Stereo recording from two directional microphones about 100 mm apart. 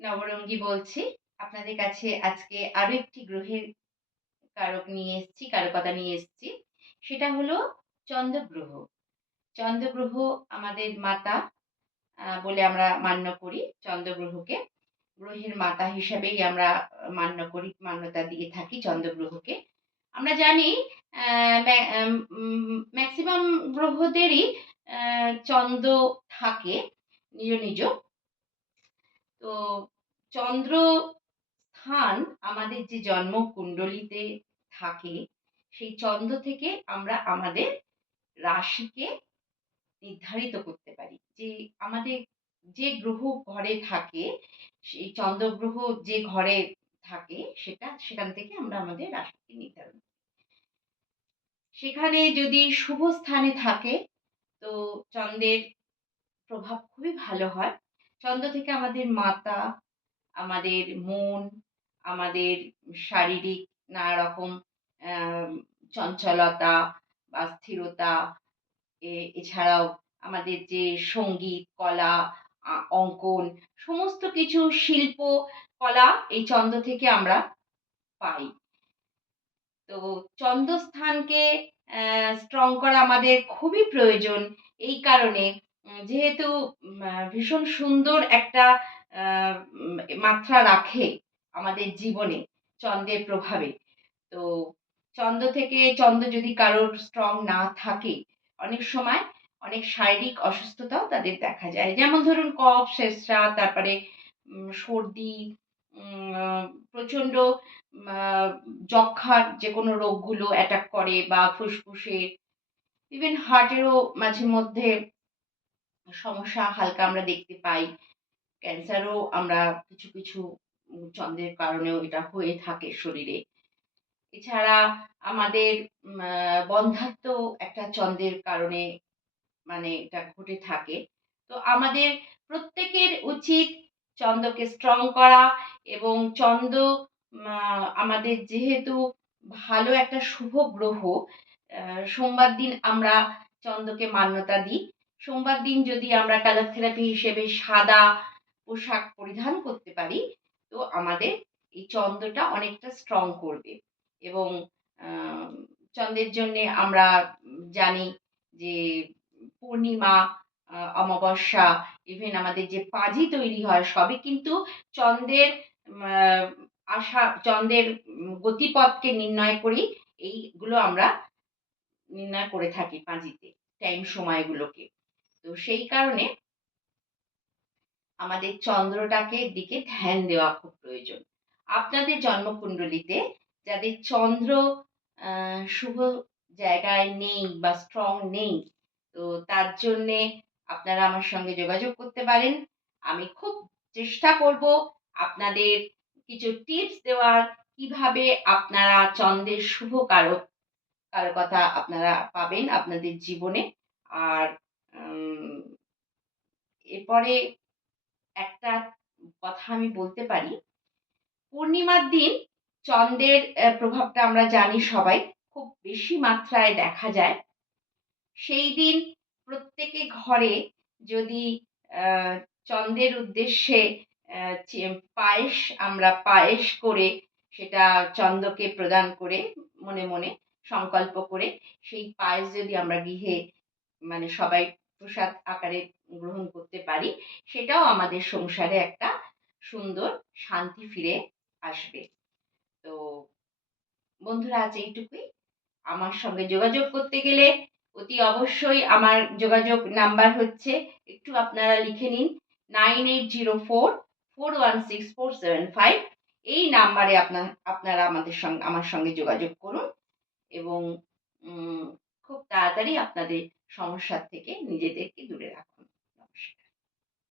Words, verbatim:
নবরঙ্গী বলছি আপনাদের কাছে আজকে আরো একটি গ্রহের কারক নিয়ে এসেছি কারকতা নিয়ে এসেছি সেটা হলো চন্দ্রগ্রহ। চন্দ্রগ্রহ আমাদের মাতা বলে আমরা মান্য করি, চন্দ্রগ্রহকে গ্রহের মাতা হিসাবেই আমরা মান্য করি, মান্যতা দিয়ে থাকি চন্দ্রগ্রহকে। আমরা জানি ম্যাক্সিমাম গ্রহদেরই চন্দ্র থাকে নিজ নিজ। তো চন্দ্র স্থান আমাদের যে জন্ম কুণ্ডলিতে থাকে সেই চন্দ্র থেকে আমরা আমাদের রাশিকে নির্ধারিত করতে পারি। যে আমাদের যে গ্রহ ঘরে থাকে, সেই চন্দ্রগ্রহ যে ঘরে থাকে সেটা সেখান থেকে আমরা আমাদের রাশিকে নির্ধারণ করি। সেখানে যদি শুভ স্থানে থাকে তো চন্দ্রের প্রভাব খুবই ভালো হয়। চন্দ্র থেকে আমাদের মাতা, আমাদের মন, আমাদের শারীরিক নানা রকম চঞ্চলতা বা স্থিরতা, এছাড়াও আমাদের যে সঙ্গীত, কলা, অঙ্কন, সমস্ত কিছু শিল্প কলা এই চন্দ্র থেকে আমরা পাই। তো চন্দ্রস্থানকে স্ট্রং করা আমাদের খুবই প্রয়োজন। এই কারণে যেহেতু ভীষণ সুন্দর একটা মাত্রা রাখে আমাদের জীবনে চন্দ্রের প্রভাবে। তো চন্দ্র থেকে চন্দ্র যদি কারোর স্ট্রং না থাকে অনেক সময় অনেক শারীরিক অসুস্থতাও তাদের দেখা যায়। যেমন ধরুন কফ, শেষরা, তারপরে সর্দি, প্রচণ্ড যক্ষার যে কোনো রোগগুলো অ্যাটাক করে, বা ফুসফুসে, ইভেন হার্টেরও মাঝে মধ্যে সমস্যা হালকা আমরা দেখতে পাই। ক্যান্সারও আমরা কিছু কিছু চন্দ্রের কারণেও এটা হয়ে থাকে শরীরে। এছাড়া আমাদের বন্ধ্যাত্ব একটা চন্দ্রের কারণে মানে এটা ঘটে থাকে। তো আমাদের প্রত্যেকের উচিত চন্দ্রকে স্ট্রং করা, এবং চন্দ্র আমাদের যেহেতু ভালো একটা শুভ গ্রহ, সোমবার দিন আমরা চন্দ্রকে মান্যতা দিই। সোমবার দিন যদি আমরা কালার থেরাপি হিসেবে সাদা পোশাক পরিধান করতে পারি তো আমাদের এই চন্দ্রটা অনেকটা স্ট্রং করবে। এবং চন্দ্রের জন্যে আমরা জানি যে পূর্ণিমা, অমাবস্যা, ইভেন আমাদের যে পাঁজি তৈরি হয় সবই কিন্তু চন্দ্রের আশা চন্দ্রের গতিপথকে নির্ণয় করি। এইগুলো আমরা নির্ণয় করে থাকি পাঁজিতে, টাইম সময়গুলোকে। তো সেই কারণে আমাদের চন্দ্রটাকে দিকে ধ্যান দেওয়া খুব প্রয়োজন। আপনাদের জন্মকুণ্ডলিতে যাদের চন্দ্র শুভ জায়গায় নেই বা স্ট্রং নেই, তো তার জন্যে আপনারা আমার সঙ্গে যোগাযোগ করতে পারেন। আমি খুব চেষ্টা করব আপনাদের কিছু টিপস দেওয়ার, কিভাবে আপনারা চন্দ্রের শুভ কারক কারকতা আপনারা পাবেন আপনাদের জীবনে। আর এরপরে একটা কথা আমি বলতে পারি, পূর্ণিমার দিন চন্দ্রের প্রভাবটা আমরা জানি সবাই খুব বেশি মাত্রায় দেখা যায়। সেই দিন প্রত্যেকে ঘরে যদি চন্দ্রের উদ্দেশ্যে পায়েস আমরা পায়েস করে সেটা চন্দ্রকে প্রদান করে মনে মনে সংকল্প করে সেই পায়েস যদি আমরা গৃহে মানে সবাই প্রসাদ আকারে গ্রহণ করতে পারি, সেটাও আমাদের সংসারে একটা সুন্দর শান্তি ফিরে আসবে। তো বন্ধুরা, আজ এইটুকুই। আমার সঙ্গে যোগাযোগ করতে গেলে অতি অবশ্যই আমার যোগাযোগ নাম্বার হচ্ছে, একটু আপনারা লিখে নিন, nine eight zero four four one six four seven five. এই নাম্বারে আপনার আপনারা আমাদের সঙ্গে আমার সঙ্গে যোগাযোগ করুন এবং খুব তাড়াতাড়ি আপনাদের সমস্যার থেকে নিজেদেরকে দূরে রাখুন। নমস্কার।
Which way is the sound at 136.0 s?
30° right (ahead or behind).